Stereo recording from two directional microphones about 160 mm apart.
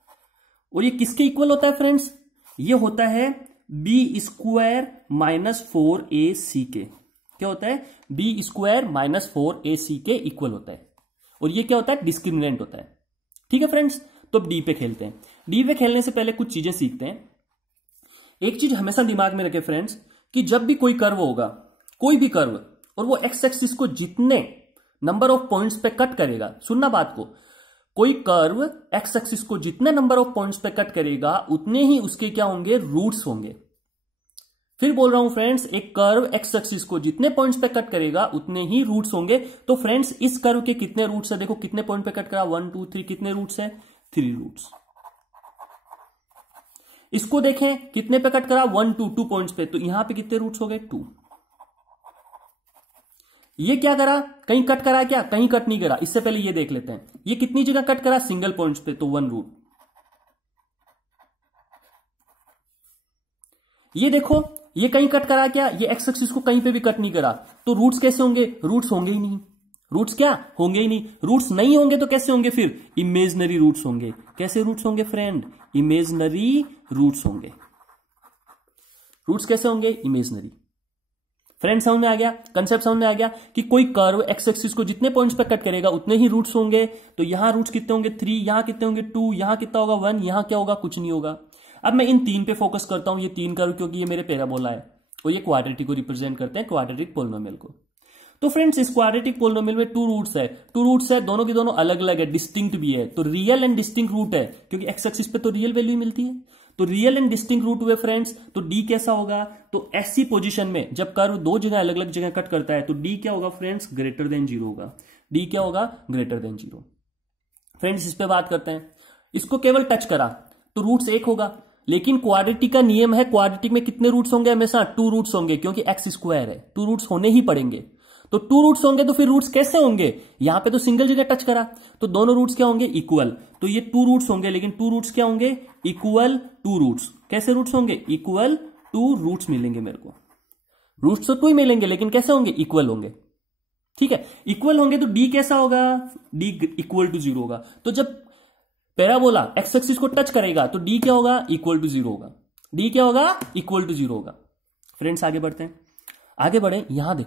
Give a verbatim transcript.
और ये किसके इक्वल होता है फ्रेंड्स? ये होता है बी स्क्वायर माइनस फोर ए सी के। क्या होता है? बी स्क्वायर माइनस फोर ए सी के इक्वल होता है। और ये क्या होता है? डिस्क्रिमिनेंट होता है। ठीक है फ्रेंड्स, तो अब डी पे खेलते हैं। डी पे खेलने से पहले कुछ चीजें सीखते हैं। एक चीज हमेशा दिमाग में रखें फ्रेंड्स कि जब भी कोई कर्व होगा, कोई भी कर्व, और वो एक्स एक्सिस को जितने नंबर ऑफ पॉइंट्स पे कट करेगा, सुनना बात को, कोई कर्व एक्स एक्सिस को जितने नंबर ऑफ पॉइंट्स पे कट करेगा उतने ही उसके क्या होंगे? रूट्स होंगे। फिर बोल रहा हूं फ्रेंड्स, एक कर्व एक्स एक्सिस को जितने पॉइंट्स पे कट करेगा उतने ही रूट्स होंगे। तो फ्रेंड्स इस कर्व के कितने रूट्स है? देखो कितने पॉइंट पे कट करा? वन टू थ्री, कितने रूट्स है? Three roots. इसको देखें कितने पे कट करा? वन टू टू पॉइंट्स पे, तो यहां पे कितने रूट्स हो गए? टू। ये क्या करा? कहीं कट करा क्या? कहीं कट नहीं करा। इससे पहले ये देख लेते हैं, ये कितनी जगह कट करा? सिंगल पॉइंट्स पे, तो वन रूट। ये देखो ये कहीं कट करा क्या? ये एक्स एक्सिस को कहीं पे भी कट नहीं करा, तो रूट्स कैसे होंगे? रूट्स होंगे ही नहीं। रूट्स क्या होंगे? ही नहीं। रूट्स नहीं होंगे तो कैसे होंगे? फिर इमेजिनरी रूट्स होंगे। कैसे रूट्स होंगे फ्रेंड? इमेजिनरी रूट्स होंगे। रूट्स कैसे होंगे? इमेजिनरी। फ्रेंड समझ में आ गया? कंसेप्ट समझ में आ गया कि कोई कर्व एक्स एक्सिस को जितने पॉइंट्स पे कट करेगा उतने ही रूट्स होंगे। तो यहां रूट्स कितने होंगे? थ्री। यहां कितने होंगे? टू। यहां कितना होगा? वन। यहां क्या होगा? कुछ नहीं होगा। अब मैं इन तीन पे फोकस करता हूं, ये तीन कर्व, क्योंकि ये मेरे पैराबोला है और ये क्वाड्रेटिक को रिप्रेजेंट करते हैं, क्वाड्रेटिक पोलिनोमियल को। तो फ्रेंड्स इस क्वाड्रेटिक पोलिनोमियल में टू रूट्स है। टू रूट्स है, दोनों की दोनों अलग अलग है, डिस्टिंक्ट भी है। तो रियल एंड डिस्टिंक्ट रूट है, क्योंकि एक्स एक्सिस पे तो रियल वैल्यू मिलती है। तो रियल एंड डिस्टिंक्ट रूट हुए फ्रेंड्स। तो डी कैसा होगा? तो ऐसी पोजीशन में जब कर्व दो जगह अलग अलग जगह कट करता है तो डी क्या होगा फ्रेंड्स? ग्रेटर देन जीरो होगा। डी क्या होगा? Greater than zero. फ्रेंड्स इस पे बात करते हैं। इसको केवल टच करा तो रूट्स एक होगा, लेकिन क्वाड्रेटिक का नियम है, क्वाड्रेटिक में कितने रूट्स होंगे? हमेशा टू रूट्स होंगे, क्योंकि एक्स स्क्वायर है, टू रूट्स होने ही पड़ेंगे। तो टू रूट्स होंगे तो फिर रूट्स कैसे होंगे? यहां पे तो सिंगल जगह टच करा, तो दोनों रूट्स क्या होंगे? इक्वल। तो ये टू रूट्स होंगे, लेकिन टू रूट्स क्या होंगे? Equal two roots. कैसे रूट्स होंगे? इक्वल टू रूट्स मिलेंगे मेरे को। रूट्स तो टू ही मिलेंगे, लेकिन कैसे होंगे? इक्वल होंगे। ठीक है, इक्वल होंगे तो डी कैसा होगा? डी इक्वल टू जीरो होगा। तो जब पैराबोला एक्स एक्सिस को टच करेगा तो डी क्या होगा? इक्वल टू जीरो होगा। डी क्या होगा? इक्वल टू जीरो होगा। फ्रेंड्स आगे बढ़ते हैं। आगे बढ़े, यहां देखो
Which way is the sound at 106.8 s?
45° right (ahead or behind).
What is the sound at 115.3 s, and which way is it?
Speech, 40° right (ahead or behind).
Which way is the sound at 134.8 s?
45° right (ahead or behind).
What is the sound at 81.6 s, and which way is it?
Speech, 45° right (ahead or behind).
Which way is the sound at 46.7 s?
40° right (ahead or behind).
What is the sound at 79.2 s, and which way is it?
Speech, 30° right (ahead or behind).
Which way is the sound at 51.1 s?
20° right (ahead or behind).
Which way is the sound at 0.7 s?
50° right (ahead or behind).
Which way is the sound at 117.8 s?
40° right (ahead or behind).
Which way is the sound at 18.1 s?
30° right (ahead or behind).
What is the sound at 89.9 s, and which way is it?
Speech, 40° right (ahead or behind).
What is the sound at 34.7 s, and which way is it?
Speech, 30° right (ahead or behind).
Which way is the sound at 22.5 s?
30° right (ahead or behind).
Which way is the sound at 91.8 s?
45° right (ahead or behind).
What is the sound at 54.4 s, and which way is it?
Speech, 30° right (ahead or behind).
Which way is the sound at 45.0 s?
20° right (ahead or behind).